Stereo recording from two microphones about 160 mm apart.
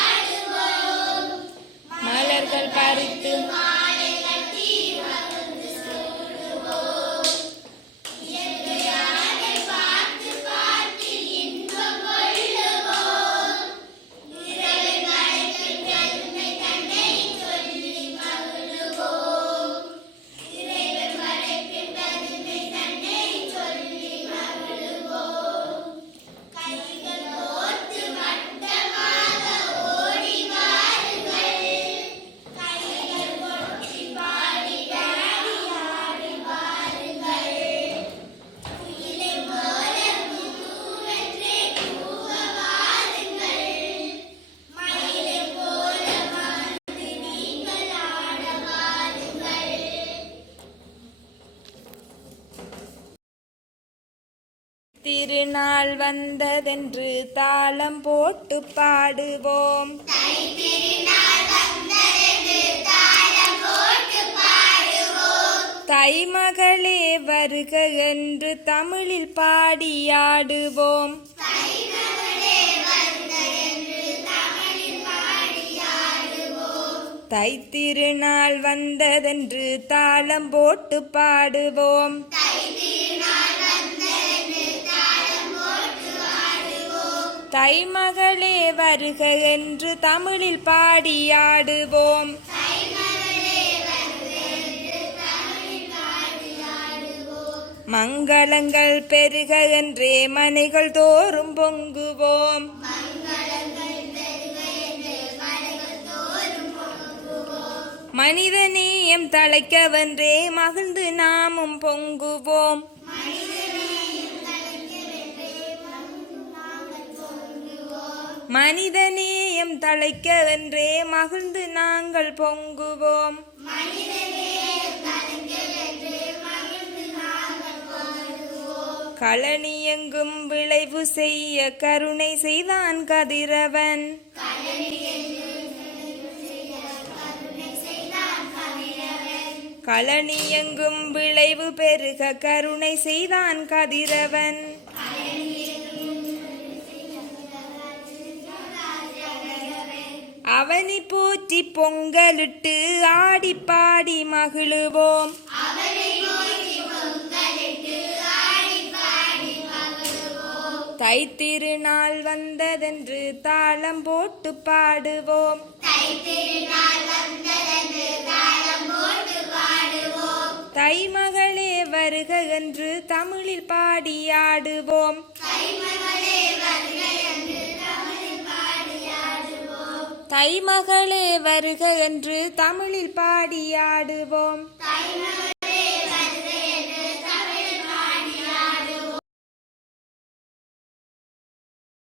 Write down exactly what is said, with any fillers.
மலர்கள் பறித்து திருநாள் வந்ததென்று தாளம் போட்டு பாடுவோம். தைமகளே வருக என்று தமிழில் பாடியாடுவோம். தை திருநாள் வந்ததென்று தாளம் போட்டு பாடுவோம். தைமகளே வருக என்று தமிழில் பாடியாடுவோம். மங்களங்கள் பெருக என்றே மனைகள் தோறும் பொங்குவோம். மனிதநேயம் தழைக்கவென்றே மகிழ்ந்து நாமும் பொங்குவோம். மனிதநேயம் தழைக்கவென்றே மகிழ்ந்து நாங்கள் பொங்குவோம். களனி எங்கும் விளைவு செய்ய கருணை செய்தான் கதிரவன். களனி எங்கும் விளைவு பெருக கருணை செய்தான் கதிரவன். அவனை போற்றி பொங்கலிட்டு ஆடி பாடி மகிழுவோம். தை திருநாள் வந்ததென்று தாளம் போட்டு பாடுவோம். தைமகளே வருக என்று தமிழில் பாடியாடுவோம். தைமகளே வருக என்று தமிழில் பாடியாடுவோம்.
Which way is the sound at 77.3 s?
55° left (ahead or behind).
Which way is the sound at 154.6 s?
50° left (ahead or behind).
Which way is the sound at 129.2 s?
80° left.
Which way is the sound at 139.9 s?
80° left.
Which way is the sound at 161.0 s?
55° left (ahead or behind).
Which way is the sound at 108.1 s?
70° left (ahead or behind).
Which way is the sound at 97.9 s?
55° left (ahead or behind).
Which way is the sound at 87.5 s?
35° left (ahead or behind).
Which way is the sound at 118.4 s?
85° left.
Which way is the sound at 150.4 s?
70° left (ahead or behind).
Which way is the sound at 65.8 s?
55° left (ahead or behind).